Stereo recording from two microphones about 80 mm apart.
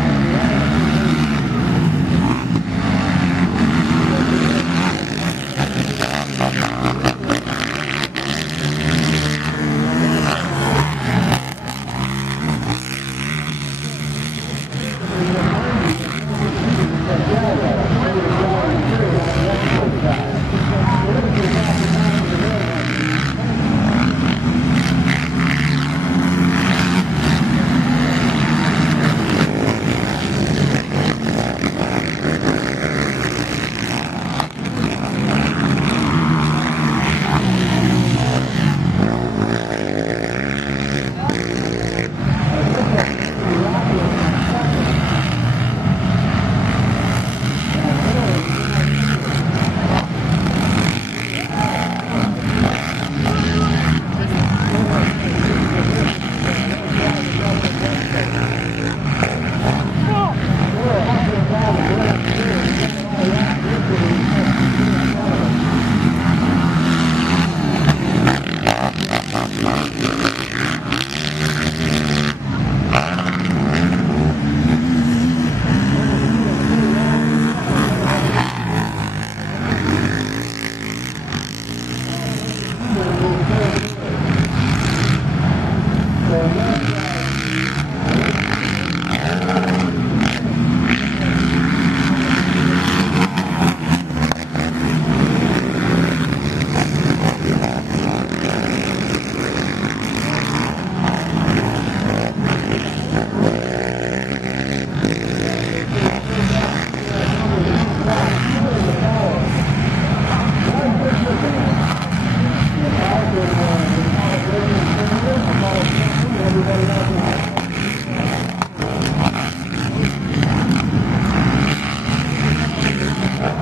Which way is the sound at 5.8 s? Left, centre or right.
Centre.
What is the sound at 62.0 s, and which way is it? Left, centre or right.
Vehicle, centre.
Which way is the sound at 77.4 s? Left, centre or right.
Left.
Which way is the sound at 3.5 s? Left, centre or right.
Centre.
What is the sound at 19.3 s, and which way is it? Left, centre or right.
Vehicle, centre.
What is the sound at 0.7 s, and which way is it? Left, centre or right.
Vehicle, centre.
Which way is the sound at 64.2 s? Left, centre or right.
Centre.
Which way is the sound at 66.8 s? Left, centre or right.
Centre.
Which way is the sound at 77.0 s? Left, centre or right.
Left.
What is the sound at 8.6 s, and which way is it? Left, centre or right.
Insect, centre.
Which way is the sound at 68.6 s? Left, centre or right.
Centre.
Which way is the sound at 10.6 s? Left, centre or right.
Left.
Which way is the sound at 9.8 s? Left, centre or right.
Left.